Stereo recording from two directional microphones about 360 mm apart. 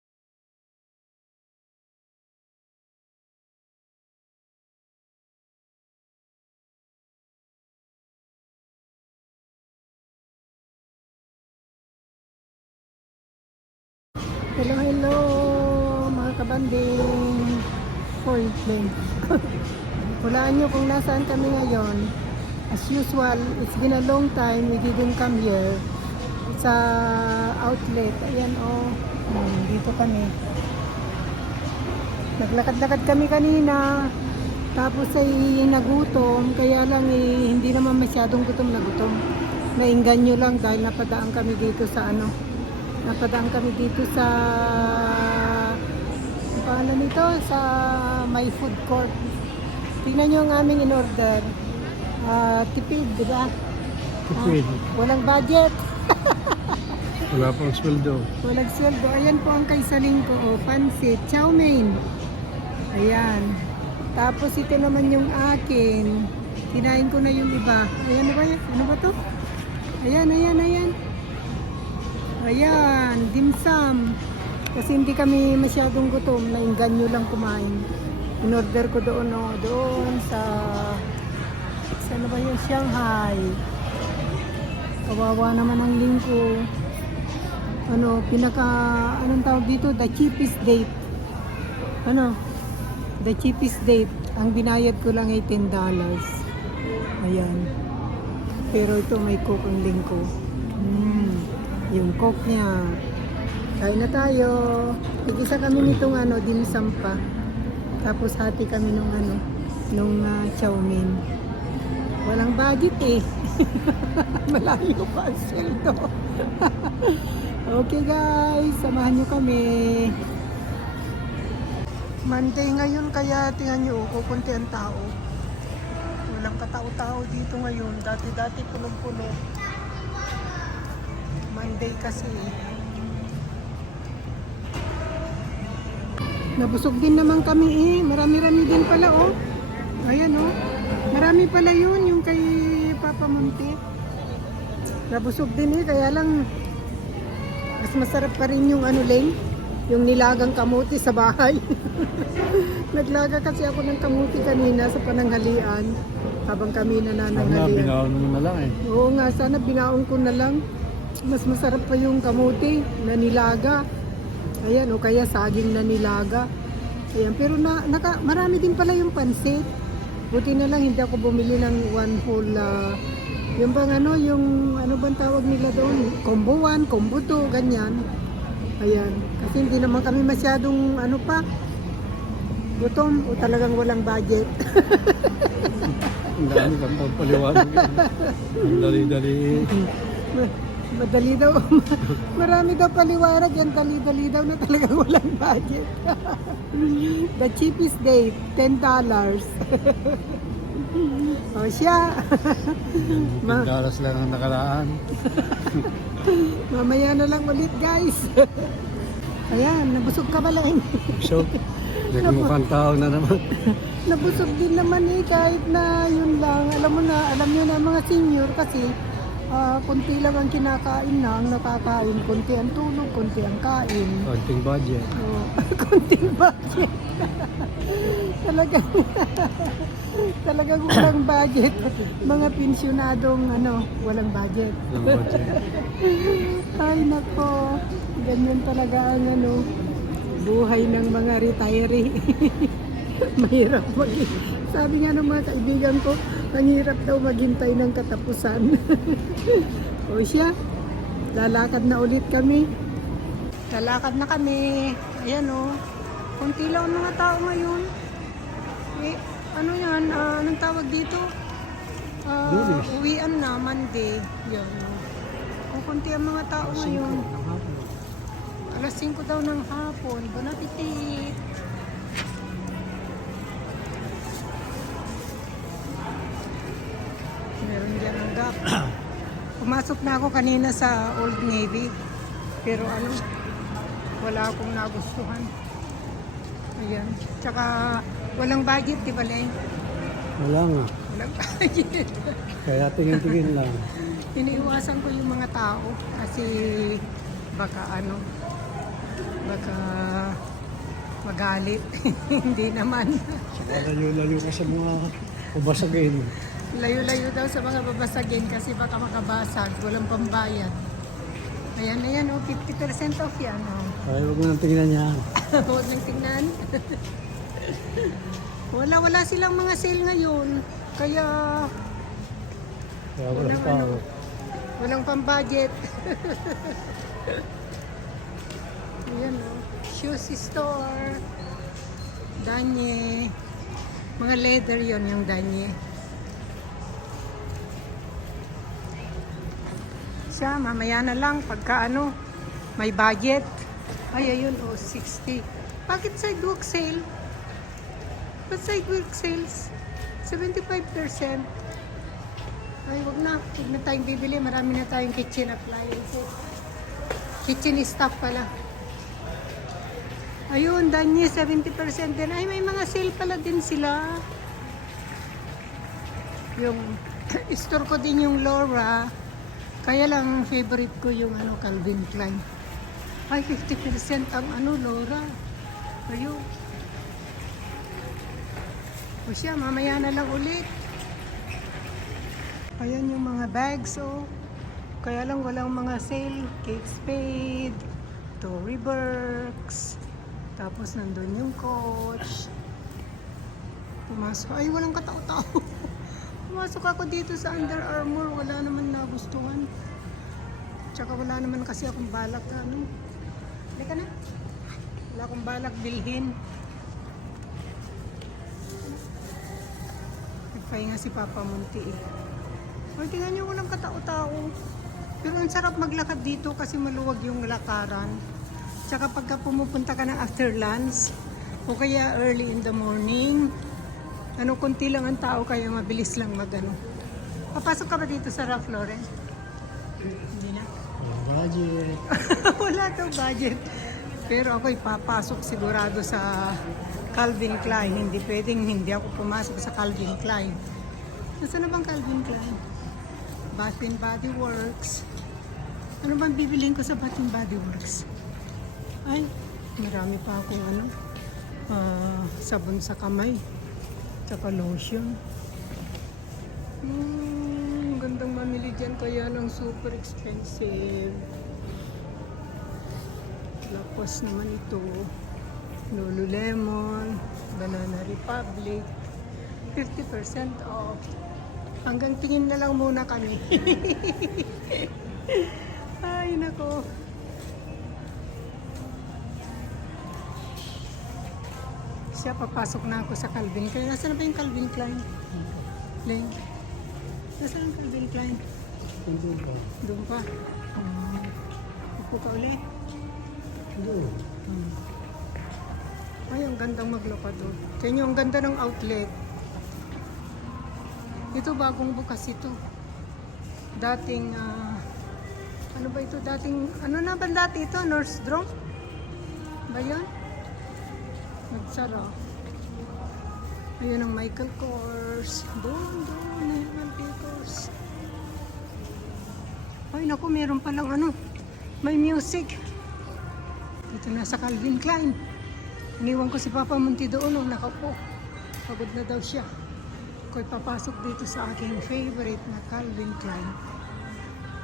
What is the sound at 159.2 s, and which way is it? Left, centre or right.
A woman's voice, centre.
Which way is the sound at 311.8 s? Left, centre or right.
Centre.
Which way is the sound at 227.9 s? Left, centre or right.
Centre.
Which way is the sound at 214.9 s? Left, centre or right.
Centre.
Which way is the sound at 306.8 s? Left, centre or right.
Centre.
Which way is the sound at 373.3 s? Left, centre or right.
Centre.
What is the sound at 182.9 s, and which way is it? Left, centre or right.
Speech, centre.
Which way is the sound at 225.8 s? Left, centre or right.
Centre.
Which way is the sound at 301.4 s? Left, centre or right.
Centre.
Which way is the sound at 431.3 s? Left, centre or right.
Left.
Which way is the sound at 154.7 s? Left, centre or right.
Centre.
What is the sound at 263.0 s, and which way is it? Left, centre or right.
Speech, centre.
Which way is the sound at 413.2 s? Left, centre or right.
Centre.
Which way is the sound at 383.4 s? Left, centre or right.
Centre.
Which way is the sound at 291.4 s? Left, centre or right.
Centre.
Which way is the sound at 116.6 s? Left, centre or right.
Centre.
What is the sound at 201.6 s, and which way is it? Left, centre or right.
Speech, centre.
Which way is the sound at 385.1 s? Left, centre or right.
Centre.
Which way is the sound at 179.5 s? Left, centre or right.
Centre.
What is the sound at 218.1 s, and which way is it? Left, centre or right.
Child singing, centre.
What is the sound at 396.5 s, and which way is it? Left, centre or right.
Speech, centre.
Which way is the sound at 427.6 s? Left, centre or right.
Centre.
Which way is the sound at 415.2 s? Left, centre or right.
Centre.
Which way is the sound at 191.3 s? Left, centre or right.
Centre.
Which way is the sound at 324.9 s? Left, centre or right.
Centre.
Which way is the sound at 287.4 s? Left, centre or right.
Centre.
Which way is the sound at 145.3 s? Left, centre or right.
Centre.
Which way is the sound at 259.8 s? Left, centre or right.
Centre.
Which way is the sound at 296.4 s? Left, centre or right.
Centre.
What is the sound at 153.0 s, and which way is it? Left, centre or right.
A woman's voice, centre.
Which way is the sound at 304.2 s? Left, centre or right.
Right.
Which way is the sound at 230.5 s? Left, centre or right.
Centre.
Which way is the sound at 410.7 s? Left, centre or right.
Centre.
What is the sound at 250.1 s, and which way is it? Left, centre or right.
Speech, centre.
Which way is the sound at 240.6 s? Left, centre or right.
Centre.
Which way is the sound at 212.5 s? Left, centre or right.
Centre.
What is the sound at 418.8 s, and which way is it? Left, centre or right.
A woman's voice, centre.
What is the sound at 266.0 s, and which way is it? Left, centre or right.
Speech, centre.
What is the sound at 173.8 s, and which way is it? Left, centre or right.
Speech, centre.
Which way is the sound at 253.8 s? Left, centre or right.
Centre.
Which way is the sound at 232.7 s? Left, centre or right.
Centre.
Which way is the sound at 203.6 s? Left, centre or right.
Centre.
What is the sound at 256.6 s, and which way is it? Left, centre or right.
Speech, centre.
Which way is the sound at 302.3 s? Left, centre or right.
Centre.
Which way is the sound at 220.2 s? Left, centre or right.
Centre.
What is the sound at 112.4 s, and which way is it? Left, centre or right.
A woman's voice, centre.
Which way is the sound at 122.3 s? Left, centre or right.
Centre.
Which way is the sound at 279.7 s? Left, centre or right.
Centre.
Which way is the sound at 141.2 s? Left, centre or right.
Right.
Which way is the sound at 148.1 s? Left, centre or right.
Centre.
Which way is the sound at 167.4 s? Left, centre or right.
Centre.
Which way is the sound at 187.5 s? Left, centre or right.
Centre.